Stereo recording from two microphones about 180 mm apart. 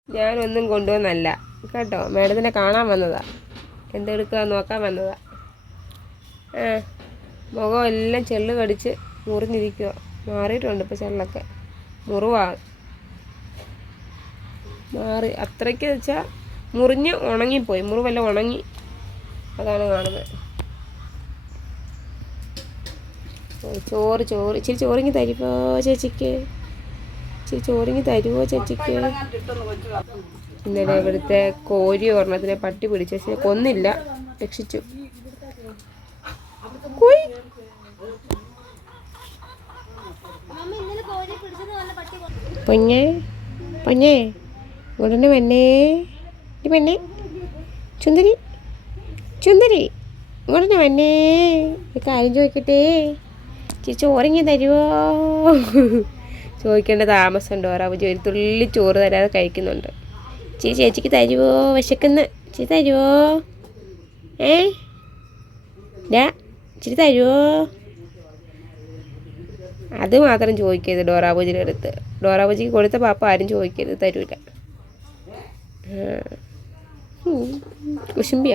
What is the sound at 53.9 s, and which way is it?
Speech, centre (ahead or behind).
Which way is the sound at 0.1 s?
5° left (ahead or behind).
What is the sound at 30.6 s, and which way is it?
Speech, centre (ahead or behind).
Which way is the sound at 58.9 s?
Centre (ahead or behind).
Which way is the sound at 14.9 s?
20° left (ahead or behind).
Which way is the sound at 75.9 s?
Centre (ahead or behind).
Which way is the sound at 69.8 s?
5° right (ahead or behind).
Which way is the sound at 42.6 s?
30° left (ahead or behind).